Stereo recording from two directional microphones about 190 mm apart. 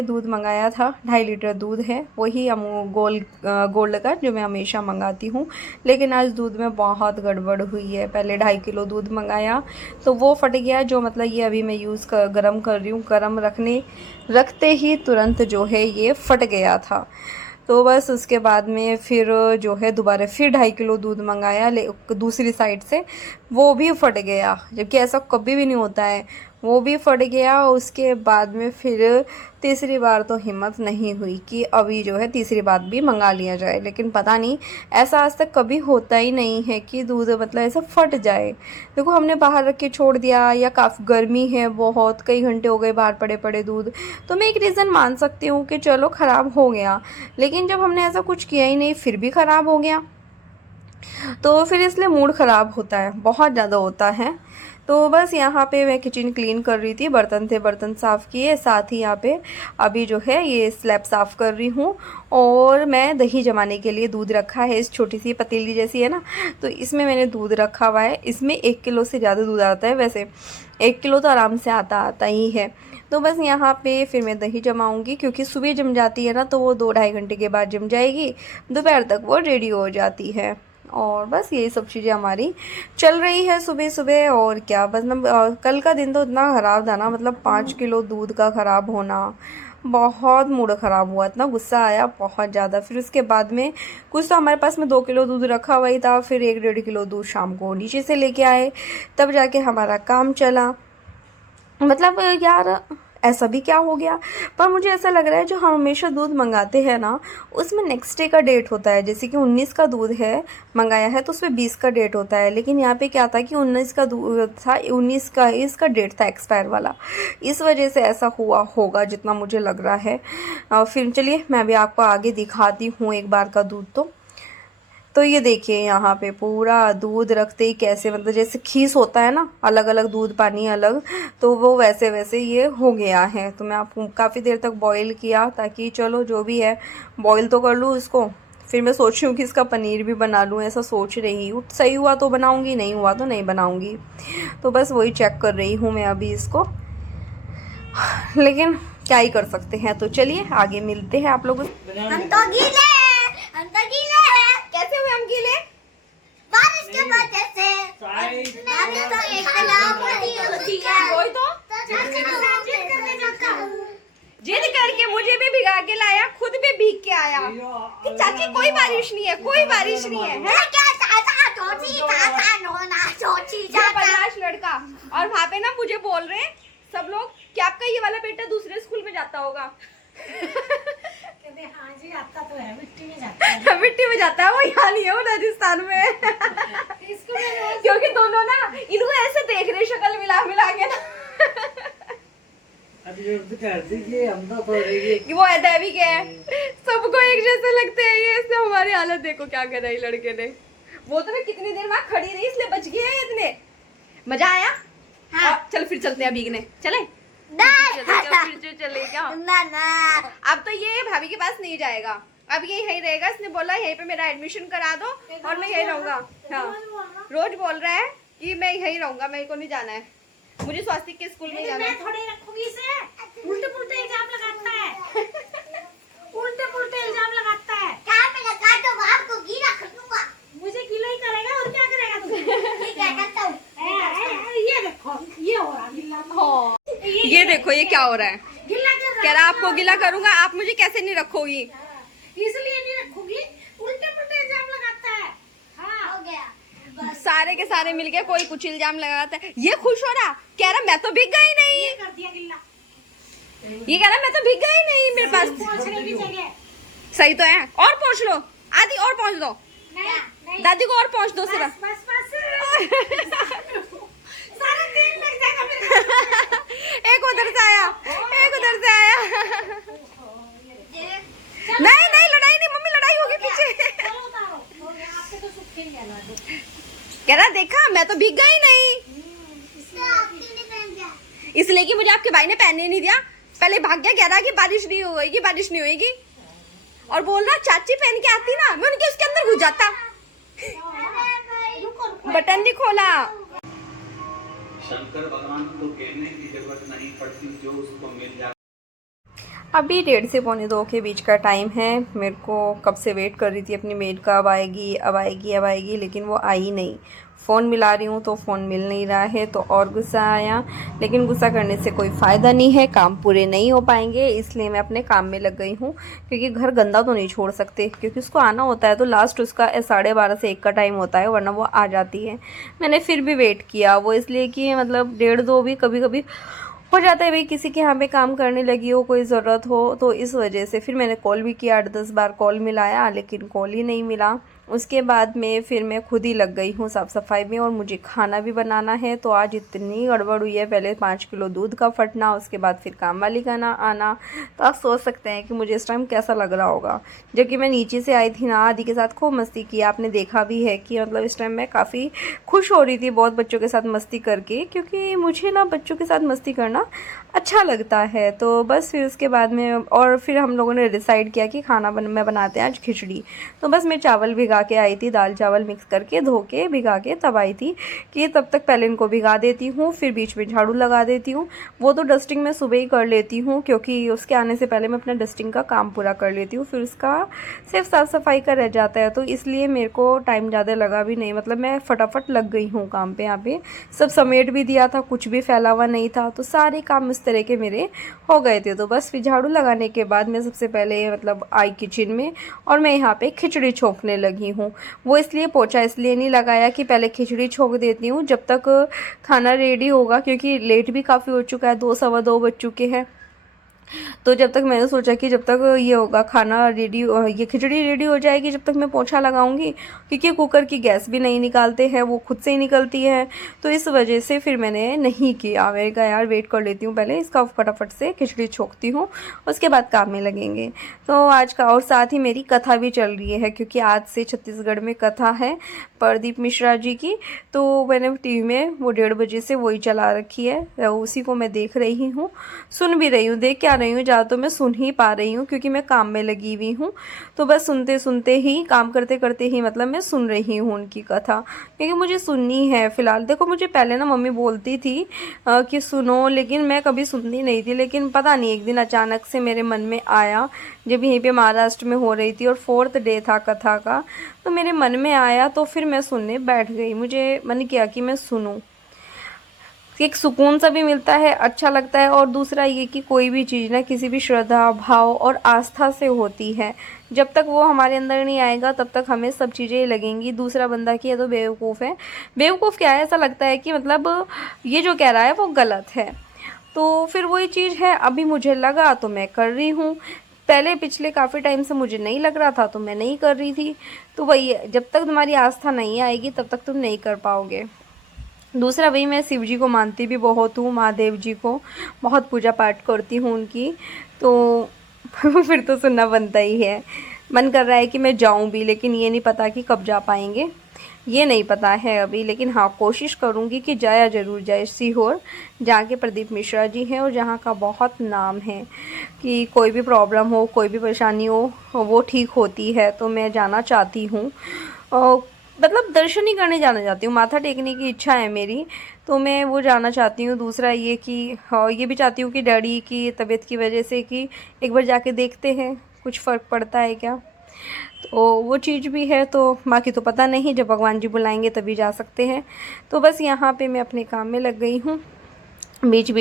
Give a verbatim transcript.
दूध मंगाया था, ढाई लीटर दूध है, वही अमूल गोल्ड गोल्ड का जो मैं हमेशा मंगाती हूँ। लेकिन आज दूध में बहुत गड़बड़ हुई है। पहले ढाई किलो दूध मंगाया तो वो फट गया, जो मतलब ये अभी मैं यूज़ कर गर्म कर रही हूँ, गर्म रखने रखते ही तुरंत जो है ये फट गया था। तो बस उसके बाद में फिर जो है दोबारा फिर ढाई किलो दूध मंगाया दूसरी साइड से, वो भी फट गया, जबकि ऐसा कभी भी नहीं होता है, वो भी फट गया। उसके बाद में फिर तीसरी बार तो हिम्मत नहीं हुई कि अभी जो है तीसरी बार भी मंगा लिया जाए। लेकिन पता नहीं, ऐसा आज तक कभी होता ही नहीं है कि दूध मतलब ऐसा फट जाए। देखो हमने बाहर रख के छोड़ दिया, या काफ़ी गर्मी है बहुत, कई घंटे हो गए बाहर पड़े पड़े दूध, तो मैं एक रीज़न मान सकती हूँ कि चलो ख़राब हो गया। लेकिन जब हमने ऐसा कुछ किया ही नहीं फिर भी ख़राब हो गया, तो फिर इसलिए मूड ख़राब होता है, बहुत ज़्यादा होता है। तो बस यहाँ पे मैं किचन क्लीन कर रही थी, बर्तन थे बर्तन साफ़ किए, साथ ही यहाँ पे अभी जो है ये स्लैब साफ़ कर रही हूँ। और मैं दही जमाने के लिए दूध रखा है, इस छोटी सी पतीली जैसी है ना, तो इसमें मैंने दूध रखा हुआ है। इसमें एक किलो से ज़्यादा दूध आता है, वैसे एक किलो तो आराम से आता आता ही है। तो बस यहाँ पे फिर मैं दही जमाऊंगी, क्योंकि सुबह जम जाती है ना तो वो दो ढाई घंटे के बाद जम जाएगी, दोपहर तक वो रेडी हो जाती है। और बस यही सब चीज़ें हमारी चल रही है सुबह सुबह। और क्या बस न, कल का दिन तो इतना ख़राब था ना, मतलब पाँच किलो दूध का ख़राब होना, बहुत मूड ख़राब हुआ, इतना गुस्सा आया बहुत ज़्यादा। फिर उसके बाद में कुछ तो हमारे पास में दो किलो दूध रखा हुआ ही था, फिर एक डेढ़ किलो दूध शाम को नीचे से लेके आए, तब जाके हमारा काम चला। मतलब यार ऐसा भी क्या हो गया। पर मुझे ऐसा लग रहा है जो हम हमेशा दूध मंगाते हैं ना, उसमें नेक्स्ट डे का डेट होता है। जैसे कि उन्नीस का दूध है मंगाया है तो उसमें बीस का डेट होता है, लेकिन यहाँ पे क्या था कि उन्नीस का दूध था, उन्नीस का इसका डेट था एक्सपायर वाला, इस वजह से ऐसा हुआ होगा जितना मुझे लग रहा है। फिर चलिए मैं भी आपको आगे दिखाती हूँ एक बार का दूध। तो तो ये देखिए यहाँ पे पूरा दूध रखते ही कैसे, मतलब जैसे खीस होता है ना, अलग अलग दूध पानी अलग, तो वो वैसे वैसे ये हो गया है। तो मैं आपको काफ़ी देर तक बॉईल किया ताकि चलो जो भी है बॉईल तो कर लूँ इसको। फिर मैं सोच रही हूँ कि इसका पनीर भी बना लूँ, ऐसा सोच रही हूँ। सही हुआ तो बनाऊँगी, नहीं हुआ तो नहीं बनाऊँगी। तो बस वही चेक कर रही हूँ मैं अभी इसको, लेकिन क्या ही कर सकते हैं। तो चलिए आगे मिलते हैं आप लोगों से। कैसे हुए हम गीले? बारिश के वजह से बारिश तो एक तालाब होती है, वही तो जिद करके मुझे भी भिगा के लाया, खुद भी भीग के आया कि चाची कोई बारिश नहीं है, कोई बारिश नहीं है, है? क्या चाचा चोची चाचा नोना चोची बदमाश लड़का। और वहाँ पे ना मुझे बोल रहे हैं सब लोग कि आपका ये वाला बेटा दूसरे स्कूल में जाता होगा। हाँ जी आता तो है, मिट्टी में जाता है, मिट्टी में जाता है, वो यहाँ नहीं है, वो राजस्थान में है। क्योंकि दोनों ना इनको ऐसे देख रहे शक्ल मिला मिला के ना। कर दीजिए, हम तो वो अदैवी के हैं, सबको एक जैसे लगते हैं ये, इससे हमारी हालत देखो क्या कर रही लड़के ने। वो तो मैं कितनी देर वहाँ खड़ी रही इसलिए बच गई है इतने। मजा आया? हाँ। चल फिर चलते हैं भीगने, चले चलेगा ना ना। अब तो ये भाभी के पास नहीं जाएगा, अब ये यही रहेगा। इसने बोला यहीं पे मेरा एडमिशन करा दो और मैं यहीं रहूंगा। हाँ रोज बोल रहा है कि मैं यहीं रहूंगा, मेरे को नहीं जाना है, मुझे स्वास्तिक के स्कूल में जाना है। मैं थोड़ी रखूंगी इसे, उल्टे पुल्टे इल्जाम लगाता है, उल्टे पुल्टे इल्जाम लगाता है। क्या पे लगा तो बाप को गीला कर दूंगा, मुझे गीला ही करेगा और क्या करेगा तू? ये क्या करता हूँ, ये देखो ये हो रहा गीला, ये देखो ये क्या हो रहा है, कह रहा आपको गिला करूंगा, आप मुझे कैसे नहीं रखोगी? इसलिए नहीं रखूंगी, उल्टे पुल्टे इल्जाम लगाता है। हाँ हो गया, सारे के सारे मिलके कोई कुछ इल्जाम लगाता है। ये खुश हो रहा, कह रहा मैं तो भीग गई नहीं, ये कर दिया गिला, ये कह रहा मैं तो भीग गई नहीं, मेरे पास सही तो है। और पहुँच लो, आदि और पहुँच दो, दादी को और पहुँच दो सिर्फ, सारा दिन लग जाएगा मेरे। एक उधर से आया, एक उधर से आया। नहीं नहीं लड़ाई नहीं मम्मी, लड़ाई होगी पीछे। कह रहा देखा मैं तो भीग गई नहीं, इसलिए कि मुझे आपके भाई ने पहनने नहीं दिया। पहले भाग गया, कह रहा कि बारिश नहीं होगी, बारिश नहीं होगी। और बोल रहा चाची पहन के आती ना, मैं उनके उसके अंदर घुस जाता। बटन नहीं खोला। शंकर भगवान को कहने की जरूरत नहीं पड़ती, जो उसको मिल जाए। अभी डेढ़ से पौने दो के बीच का टाइम है। मेरे को कब से वेट कर रही थी अपनी मेड का, अब आएगी अब आएगी अब आएगी, लेकिन वो आई नहीं। फ़ोन मिला रही हूँ तो फ़ोन मिल नहीं रहा है, तो और गुस्सा आया। लेकिन गुस्सा करने से कोई फ़ायदा नहीं है, काम पूरे नहीं हो पाएंगे, इसलिए मैं अपने काम में लग गई हूँ। क्योंकि घर गंदा तो नहीं छोड़ सकते, क्योंकि उसको आना होता है तो लास्ट उसका साढ़े बारह से एक का टाइम होता है, वरना वो आ जाती है। मैंने फिर भी वेट किया, वो इसलिए कि मतलब डेढ़ दो भी कभी कभी हो जाता है भाई, किसी के यहाँ पे काम करने लगी हो, कोई ज़रूरत हो, तो इस वजह से फिर मैंने कॉल भी किया, आठ दस बार कॉल मिलाया, लेकिन कॉल ही नहीं मिला। उसके बाद में फिर मैं खुद ही लग गई हूँ साफ़ सफाई में, और मुझे खाना भी बनाना है। तो आज इतनी गड़बड़ हुई है, पहले पाँच किलो दूध का फटना, उसके बाद फिर काम वाली का ना आना। तो आप सोच सकते हैं कि मुझे इस टाइम कैसा लग रहा होगा। जबकि मैं नीचे से आई थी ना, आदि के साथ खूब मस्ती की, आपने देखा भी है कि मतलब इस टाइम मैं काफ़ी खुश हो रही थी बहुत बच्चों के साथ मस्ती करके, क्योंकि मुझे ना बच्चों के साथ मस्ती करना अच्छा लगता है। तो बस फिर उसके बाद में और फिर हम लोगों ने डिसाइड किया कि खाना बन में बनाते हैं आज खिचड़ी। तो बस मैं चावल भिगा के आई थी, दाल चावल मिक्स करके धो के भिगा के तब आई थी कि तब तक पहले इनको भिगा देती हूँ, फिर बीच में झाड़ू लगा देती हूँ। वो तो डस्टिंग मैं सुबह ही कर लेती हूँ, क्योंकि उसके आने से पहले मैं अपना डस्टिंग का काम पूरा कर लेती हूँ, फिर उसका सिर्फ साफ़ सफाई का रह जाता है। तो इसलिए मेरे को टाइम ज़्यादा लगा भी नहीं, मतलब मैं फटाफट लग गई हूँ काम पे। यहाँ पे सब समेट भी दिया था, कुछ भी फैला हुआ नहीं था, तो सारे काम इस तरह के मेरे हो गए थे। तो बस फिर झाड़ू लगाने के बाद मैं सबसे पहले मतलब आई किचन में, और मैं यहाँ पे खिचड़ी छोंकने लगी हूँ। वो इसलिए पोछा इसलिए नहीं लगाया कि पहले खिचड़ी छोंक देती हूँ जब तक खाना रेडी होगा, क्योंकि लेट भी काफ़ी हो चुका है, दो सवा दो बज चुके हैं। तो जब तक मैंने सोचा कि जब तक ये होगा खाना रेडी, ये खिचड़ी रेडी हो जाएगी, जब तक मैं पोछा लगाऊंगी, क्योंकि कुकर की गैस भी नहीं निकालते हैं, वो खुद से ही निकलती है। तो इस वजह से फिर मैंने नहीं किया। मैंने कहा यार वेट कर लेती हूँ, पहले इसका फटाफट से खिचड़ी छोंकती हूँ, उसके बाद काम में लगेंगे। तो आज का, और साथ ही मेरी कथा भी चल रही है, क्योंकि आज से छत्तीसगढ़ में कथा है प्रदीप मिश्रा जी की। तो मैंने टी वी में वो डेढ़ बजे से वही चला रखी है, उसी को मैं देख रही हूँ, सुन भी रही हूँ, देख क्या रही हूँ, ज़्यादा तो मैं सुन ही पा रही हूँ क्योंकि मैं काम में लगी हुई हूँ। तो बस सुनते सुनते ही, काम करते करते ही मतलब मैं सुन रही हूँ उनकी कथा, क्योंकि मुझे सुननी है फ़िलहाल। देखो मुझे पहले ना मम्मी बोलती थी आ, कि सुनो, लेकिन मैं कभी सुनती नहीं थी। लेकिन पता नहीं एक दिन अचानक से मेरे मन में आया, जब यहीं पे महाराष्ट्र में हो रही थी और फोर्थ डे था कथा का, तो मेरे मन में आया, तो फिर मैं सुनने बैठ गई। मुझे मन किया कि मैं सुनूं, एक सुकून सा भी मिलता है, अच्छा लगता है। और दूसरा ये कि कोई भी चीज़ ना किसी भी श्रद्धा भाव और आस्था से होती है, जब तक वो हमारे अंदर नहीं आएगा तब तक हमें सब चीज़ें लगेंगी दूसरा बंदा कि ये तो बेवकूफ़ है। बेवकूफ़ क्या है, ऐसा लगता है कि मतलब ये जो कह रहा है वो गलत है। तो फिर वही चीज़ है, अभी मुझे लगा तो मैं कर रही हूँ। पहले पिछले काफ़ी टाइम से मुझे नहीं लग रहा था तो मैं नहीं कर रही थी। तो वही, जब तक तुम्हारी आस्था नहीं आएगी तब तक तुम नहीं कर पाओगे। दूसरा वही, मैं शिव जी को मानती भी बहुत हूँ, महादेव जी को बहुत पूजा पाठ करती हूँ उनकी, तो फिर तो सुनना बनता ही है। मन कर रहा है कि मैं जाऊँ भी, लेकिन ये नहीं पता कि कब जा पाएंगे, ये नहीं पता है अभी। लेकिन हाँ, कोशिश करूँगी कि जाया ज़रूर जाए सीहोर, जहाँ के प्रदीप मिश्रा जी हैं और जहाँ का बहुत नाम है कि कोई भी प्रॉब्लम हो, कोई भी परेशानी हो, वो ठीक होती है। तो मैं जाना चाहती हूँ, मतलब दर्शन ही करने जाना चाहती हूँ, माथा टेकने की इच्छा है मेरी, तो मैं वो जाना चाहती हूँ। दूसरा ये कि हाँ, ये भी चाहती हूँ कि डैडी की तबीयत की वजह से कि एक बार जाके देखते हैं कुछ फ़र्क पड़ता है क्या, तो वो चीज़ भी है। तो बाकी तो पता नहीं, जब भगवान जी बुलाएंगे तभी जा सकते हैं। तो बस यहाँ पे मैं अपने काम में लग गई हूँ। बीच बीच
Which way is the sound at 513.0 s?
10° right (ahead or behind).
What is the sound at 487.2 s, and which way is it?
Speech, 20° right (ahead or behind).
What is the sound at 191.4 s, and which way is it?
Giggle, centre (ahead or behind).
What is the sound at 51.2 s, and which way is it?
A woman's voice, 15° right (ahead or behind).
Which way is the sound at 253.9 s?
10° right (ahead or behind).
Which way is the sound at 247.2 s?
15° right (ahead or behind).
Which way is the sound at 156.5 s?
20° right (ahead or behind).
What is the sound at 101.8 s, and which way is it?
A woman's voice, 15° right (ahead or behind).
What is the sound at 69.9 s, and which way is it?
A woman's voice, 10° right (ahead or behind).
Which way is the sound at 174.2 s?
5° left (ahead or behind).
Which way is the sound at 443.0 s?
10° right (ahead or behind).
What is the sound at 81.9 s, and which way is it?
A woman's voice, 15° right (ahead or behind).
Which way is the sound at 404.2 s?
10° right (ahead or behind).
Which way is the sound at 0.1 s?
10° right (ahead or behind).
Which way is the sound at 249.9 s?
5° left (ahead or behind).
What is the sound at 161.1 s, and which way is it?
A child's voice, 15° left (ahead or behind).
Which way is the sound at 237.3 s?
Centre (ahead or behind).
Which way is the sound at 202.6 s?
15° right (ahead or behind).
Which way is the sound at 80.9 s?
30° right (ahead or behind).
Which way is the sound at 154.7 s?
15° left (ahead or behind).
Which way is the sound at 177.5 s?
Centre (ahead or behind).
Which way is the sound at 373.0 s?
10° right (ahead or behind).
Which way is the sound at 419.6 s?
15° right (ahead or behind).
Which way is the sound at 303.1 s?
10° right (ahead or behind).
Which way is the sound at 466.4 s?
10° right (ahead or behind).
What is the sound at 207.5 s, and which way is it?
A child's voice, 10° right (ahead or behind).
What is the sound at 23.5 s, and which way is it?
A woman's voice, 15° right (ahead or behind).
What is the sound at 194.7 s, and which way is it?
Speech, 5° right (ahead or behind).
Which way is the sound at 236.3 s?
30° left (ahead or behind).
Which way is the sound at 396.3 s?
15° right (ahead or behind).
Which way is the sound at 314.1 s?
20° right (ahead or behind).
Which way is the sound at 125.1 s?
15° right (ahead or behind).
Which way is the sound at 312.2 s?
40° right (ahead or behind).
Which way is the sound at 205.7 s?
Centre (ahead or behind).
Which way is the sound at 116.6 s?
15° right (ahead or behind).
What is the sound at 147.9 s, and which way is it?
A woman's voice, 15° right (ahead or behind).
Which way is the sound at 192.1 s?
Centre (ahead or behind).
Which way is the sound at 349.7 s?
15° right (ahead or behind).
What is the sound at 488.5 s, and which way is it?
A woman's voice, 5° right (ahead or behind).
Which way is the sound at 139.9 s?
15° right (ahead or behind).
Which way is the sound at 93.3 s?
15° right (ahead or behind).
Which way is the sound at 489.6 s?
10° right (ahead or behind).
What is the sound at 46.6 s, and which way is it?
A woman's voice, 15° right (ahead or behind).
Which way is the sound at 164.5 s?
Centre (ahead or behind).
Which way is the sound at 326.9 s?
10° right (ahead or behind).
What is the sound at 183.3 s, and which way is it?
A woman's voice, 10° right (ahead or behind).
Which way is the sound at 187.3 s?
15° right (ahead or behind).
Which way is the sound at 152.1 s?
10° right (ahead or behind).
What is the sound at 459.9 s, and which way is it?
A woman's voice, 10° right (ahead or behind).